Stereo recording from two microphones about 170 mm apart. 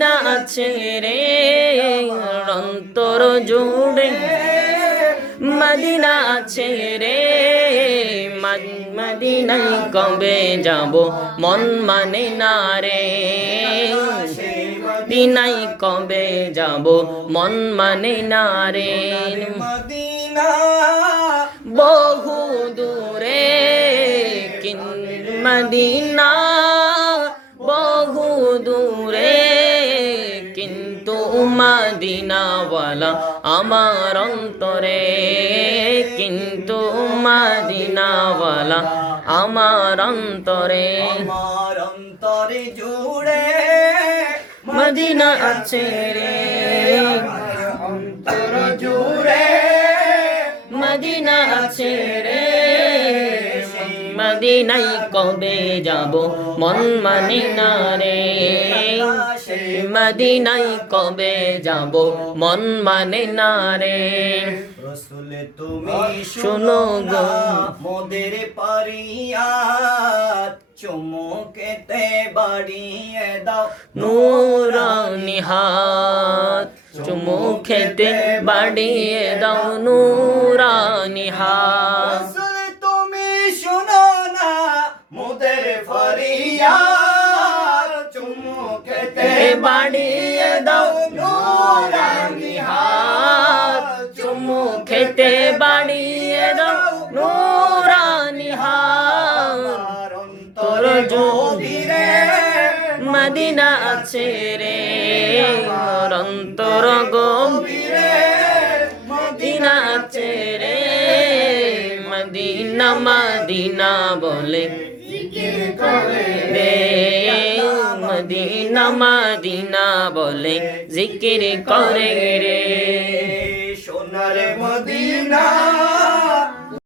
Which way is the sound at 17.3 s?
5° right (ahead or behind).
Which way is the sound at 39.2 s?
20° left (ahead or behind).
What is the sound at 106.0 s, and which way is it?
Mantra, centre (ahead or behind).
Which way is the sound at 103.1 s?
5° right (ahead or behind).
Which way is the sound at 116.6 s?
10° left (ahead or behind).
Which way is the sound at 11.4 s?
10° right (ahead or behind).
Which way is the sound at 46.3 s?
20° left (ahead or behind).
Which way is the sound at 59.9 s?
15° left (ahead or behind).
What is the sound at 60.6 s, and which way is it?
Music, 10° right (ahead or behind).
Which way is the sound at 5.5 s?
15° left (ahead or behind).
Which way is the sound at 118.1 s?
15° left (ahead or behind).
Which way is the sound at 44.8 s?
25° left (ahead or behind).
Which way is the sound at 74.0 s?
Centre (ahead or behind).